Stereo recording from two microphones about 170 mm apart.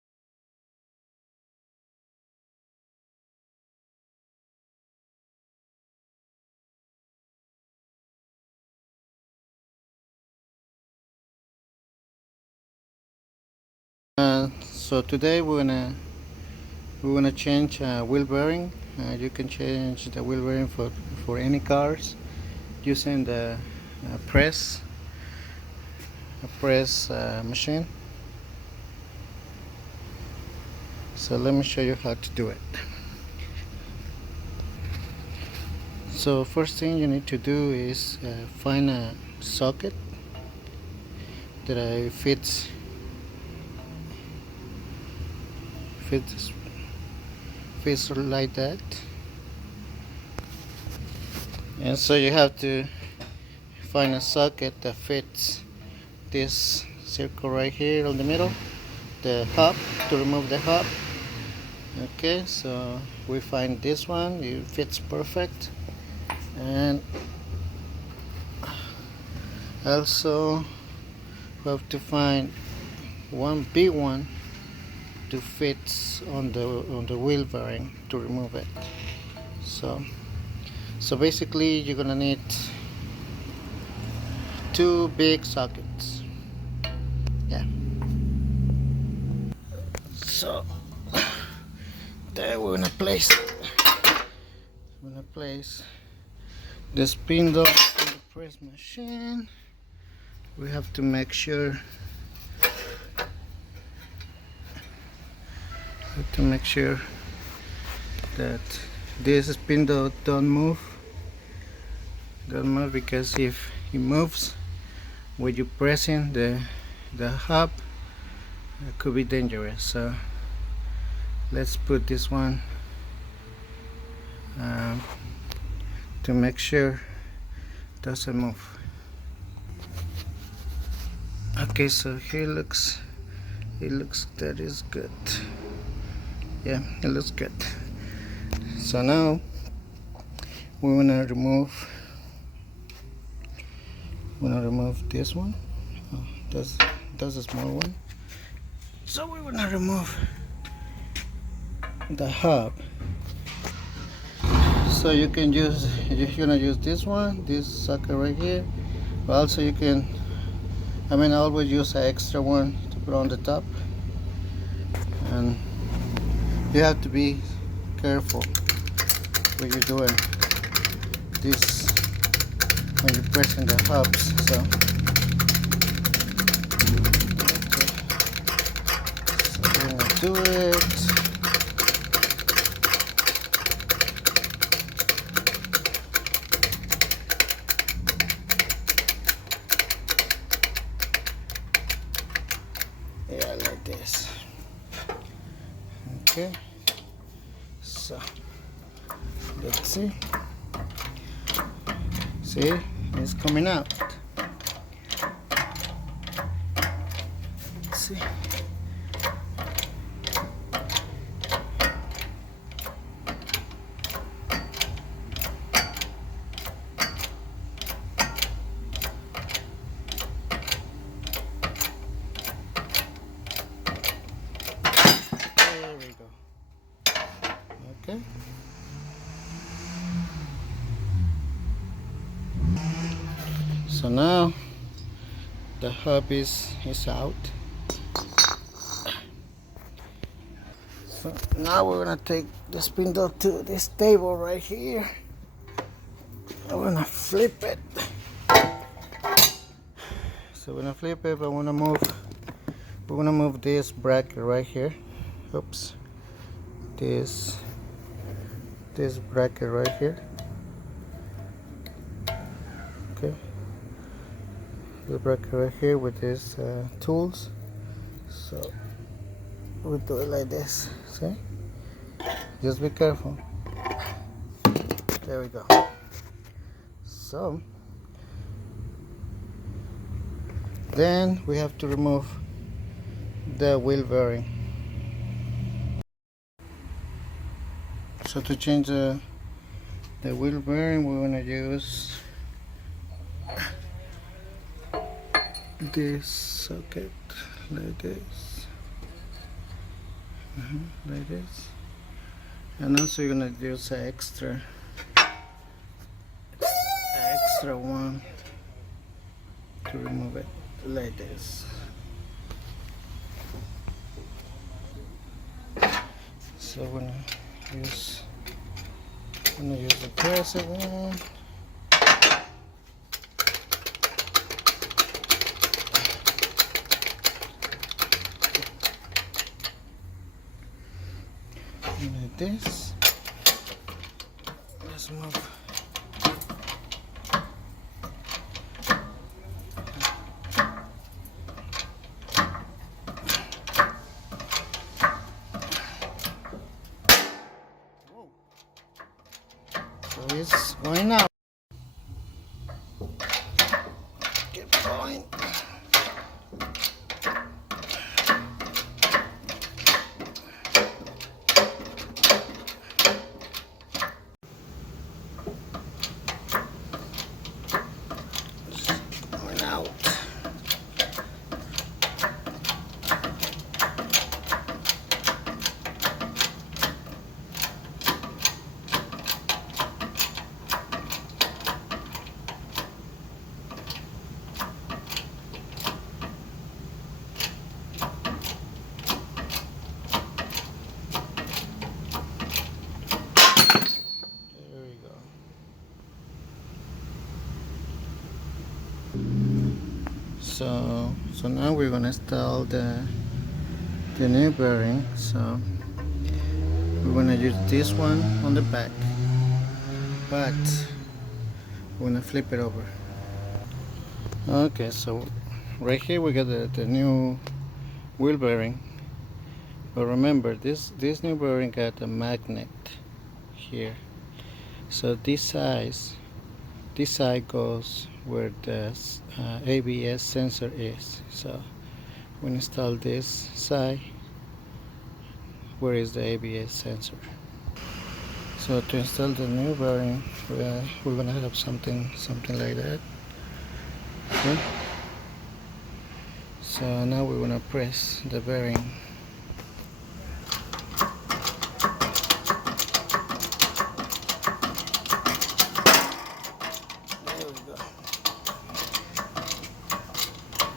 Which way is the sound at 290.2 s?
5° right (ahead or behind).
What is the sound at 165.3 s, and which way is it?
Speech, 10° left (ahead or behind).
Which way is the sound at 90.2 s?
10° left (ahead or behind).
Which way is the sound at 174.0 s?
Centre (ahead or behind).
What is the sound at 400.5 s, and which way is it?
Speech, centre (ahead or behind).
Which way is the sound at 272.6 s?
5° right (ahead or behind).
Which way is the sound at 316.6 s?
Centre (ahead or behind).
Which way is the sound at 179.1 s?
5° right (ahead or behind).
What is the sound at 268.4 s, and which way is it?
Speech, 20° left (ahead or behind).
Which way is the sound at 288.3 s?
Centre (ahead or behind).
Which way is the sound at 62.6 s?
15° left (ahead or behind).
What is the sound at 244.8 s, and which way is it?
Speech, 25° left (ahead or behind).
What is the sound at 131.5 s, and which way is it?
Speech, 10° left (ahead or behind).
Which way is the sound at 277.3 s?
5° right (ahead or behind).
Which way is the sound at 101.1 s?
20° left (ahead or behind).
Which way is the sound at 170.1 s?
10° right (ahead or behind).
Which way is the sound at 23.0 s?
10° left (ahead or behind).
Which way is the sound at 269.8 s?
20° left (ahead or behind).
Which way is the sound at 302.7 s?
Centre (ahead or behind).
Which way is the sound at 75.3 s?
5° left (ahead or behind).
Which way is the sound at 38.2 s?
Centre (ahead or behind).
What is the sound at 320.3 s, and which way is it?
Speech, centre (ahead or behind).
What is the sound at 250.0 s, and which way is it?
Speech, 5° right (ahead or behind).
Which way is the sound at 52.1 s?
10° left (ahead or behind).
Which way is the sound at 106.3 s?
10° left (ahead or behind).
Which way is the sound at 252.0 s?
5° right (ahead or behind).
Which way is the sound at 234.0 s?
10° left (ahead or behind).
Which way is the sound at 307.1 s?
10° left (ahead or behind).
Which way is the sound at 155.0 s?
10° left (ahead or behind).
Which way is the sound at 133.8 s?
5° left (ahead or behind).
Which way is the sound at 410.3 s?
5° left (ahead or behind).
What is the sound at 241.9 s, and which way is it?
Speech, 5° right (ahead or behind).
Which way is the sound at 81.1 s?
5° left (ahead or behind).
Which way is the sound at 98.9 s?
20° left (ahead or behind).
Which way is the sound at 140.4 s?
15° left (ahead or behind).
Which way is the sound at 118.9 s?
5° left (ahead or behind).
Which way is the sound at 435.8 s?
5° left (ahead or behind).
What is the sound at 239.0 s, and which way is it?
Dog, 5° left (ahead or behind).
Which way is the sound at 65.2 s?
20° left (ahead or behind).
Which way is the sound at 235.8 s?
5° left (ahead or behind).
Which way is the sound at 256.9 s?
5° left (ahead or behind).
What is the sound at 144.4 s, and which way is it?
Speech, 5° left (ahead or behind).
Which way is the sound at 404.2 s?
20° right (ahead or behind).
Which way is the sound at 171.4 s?
Centre (ahead or behind).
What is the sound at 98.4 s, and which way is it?
Speech, 5° left (ahead or behind).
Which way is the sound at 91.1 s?
10° left (ahead or behind).